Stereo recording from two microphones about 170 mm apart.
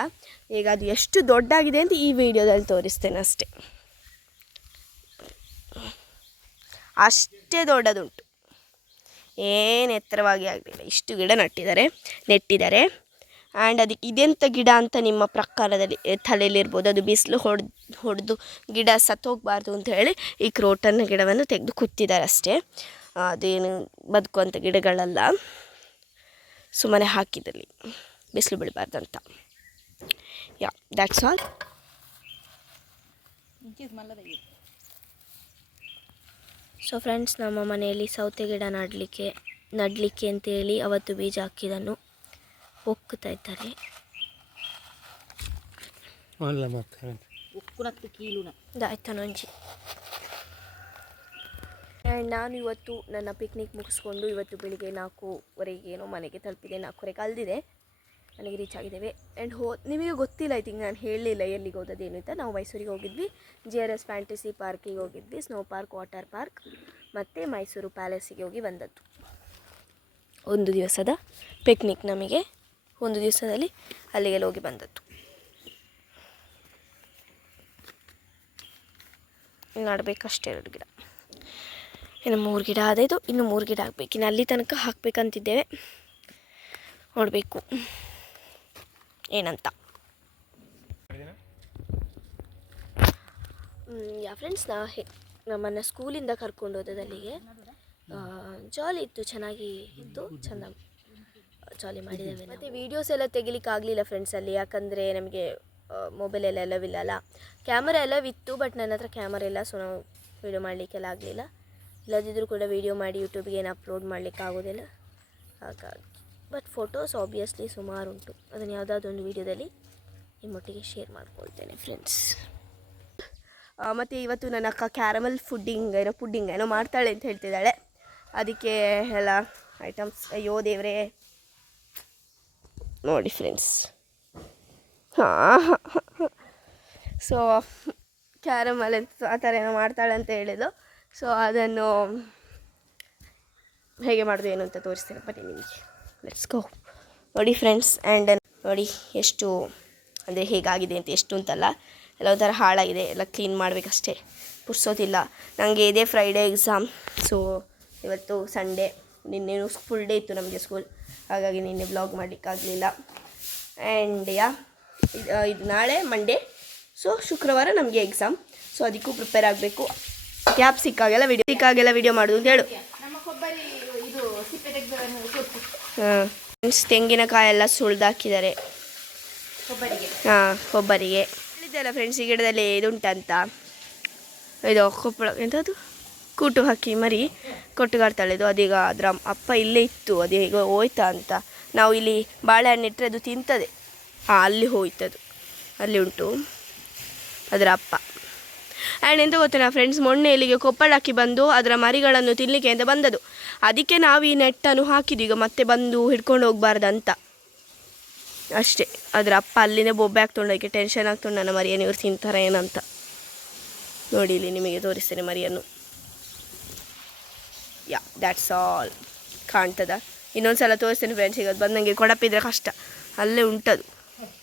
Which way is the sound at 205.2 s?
Centre (ahead or behind).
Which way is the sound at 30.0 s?
5° right (ahead or behind).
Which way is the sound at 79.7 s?
10° left (ahead or behind).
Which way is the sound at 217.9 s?
5° left (ahead or behind).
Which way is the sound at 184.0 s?
15° right (ahead or behind).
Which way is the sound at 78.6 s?
90° right.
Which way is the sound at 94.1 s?
Centre (ahead or behind).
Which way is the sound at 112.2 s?
5° left (ahead or behind).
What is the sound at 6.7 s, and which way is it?
Speech, 15° right (ahead or behind).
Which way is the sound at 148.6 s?
Centre (ahead or behind).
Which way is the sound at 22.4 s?
Centre (ahead or behind).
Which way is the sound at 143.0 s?
Centre (ahead or behind).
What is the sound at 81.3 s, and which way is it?
Speech, 5° right (ahead or behind).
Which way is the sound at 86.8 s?
5° right (ahead or behind).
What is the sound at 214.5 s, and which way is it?
Speech, 5° left (ahead or behind).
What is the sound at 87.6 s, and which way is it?
Speech, 10° right (ahead or behind).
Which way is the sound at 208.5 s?
10° right (ahead or behind).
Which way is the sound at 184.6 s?
Centre (ahead or behind).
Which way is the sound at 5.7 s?
10° right (ahead or behind).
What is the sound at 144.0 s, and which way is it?
A woman's voice, 5° right (ahead or behind).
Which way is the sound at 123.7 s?
5° left (ahead or behind).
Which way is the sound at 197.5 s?
Centre (ahead or behind).